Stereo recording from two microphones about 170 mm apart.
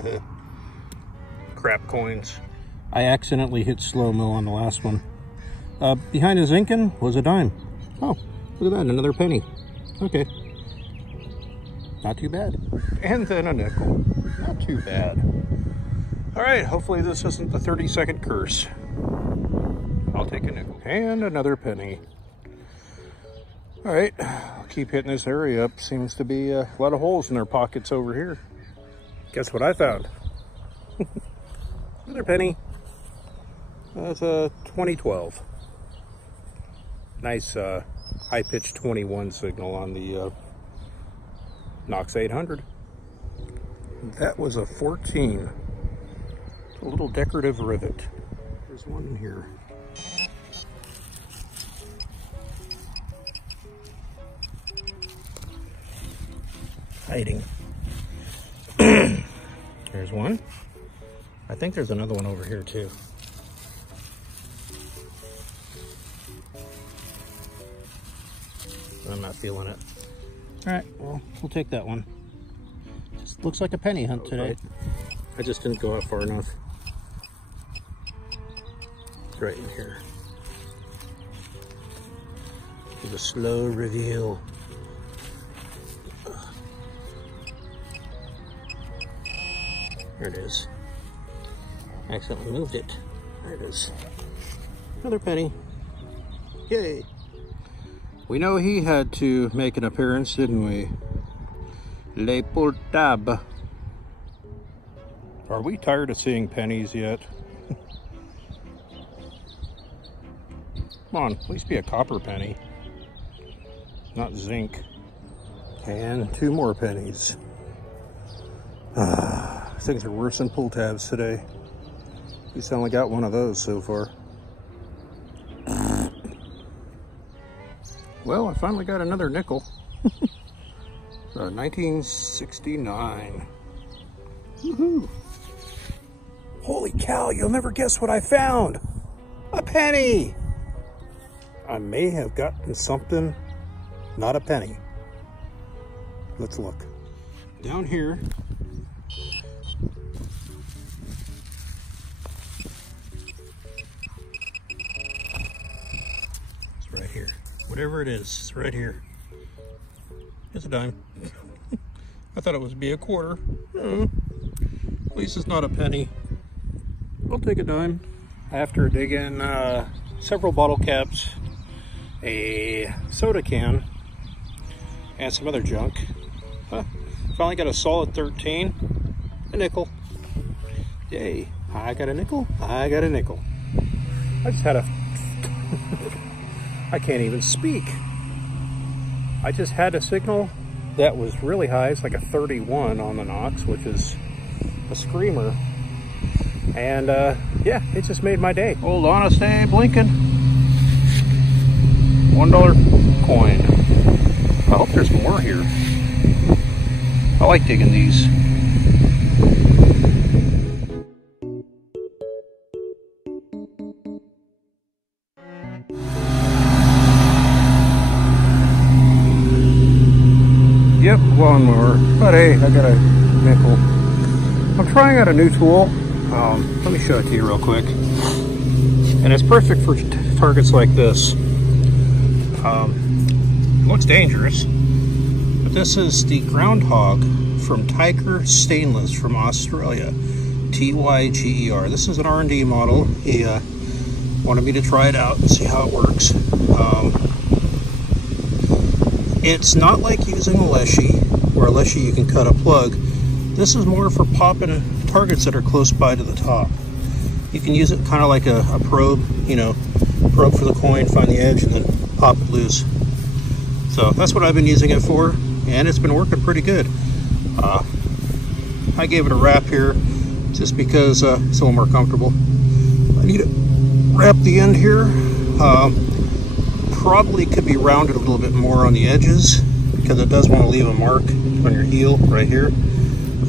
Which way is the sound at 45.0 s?
90° left.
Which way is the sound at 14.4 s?
25° right (ahead or behind).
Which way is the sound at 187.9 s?
50° left (ahead or behind).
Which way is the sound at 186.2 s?
55° left (ahead or behind).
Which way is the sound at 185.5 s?
60° left (ahead or behind).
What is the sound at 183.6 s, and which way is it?
Vehicle, 65° left (ahead or behind).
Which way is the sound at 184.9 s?
65° left (ahead or behind).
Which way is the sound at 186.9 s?
5° left (ahead or behind).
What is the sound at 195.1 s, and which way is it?
Speech, 10° left (ahead or behind).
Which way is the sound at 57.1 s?
15° right (ahead or behind).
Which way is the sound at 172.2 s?
5° left (ahead or behind).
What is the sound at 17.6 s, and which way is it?
Speech, 5° right (ahead or behind).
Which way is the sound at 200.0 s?
75° right (ahead or behind).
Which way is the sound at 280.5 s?
90° left.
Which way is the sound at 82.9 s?
35° right (ahead or behind).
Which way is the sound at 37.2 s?
10° left (ahead or behind).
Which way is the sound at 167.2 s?
5° right (ahead or behind).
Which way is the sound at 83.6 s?
20° right (ahead or behind).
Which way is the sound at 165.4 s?
Centre (ahead or behind).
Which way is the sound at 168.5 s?
5° left (ahead or behind).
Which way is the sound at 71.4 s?
5° right (ahead or behind).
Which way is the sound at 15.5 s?
Centre (ahead or behind).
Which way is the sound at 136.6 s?
15° left (ahead or behind).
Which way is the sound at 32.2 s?
10° left (ahead or behind).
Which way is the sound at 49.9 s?
40° right (ahead or behind).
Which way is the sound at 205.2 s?
75° right (ahead or behind).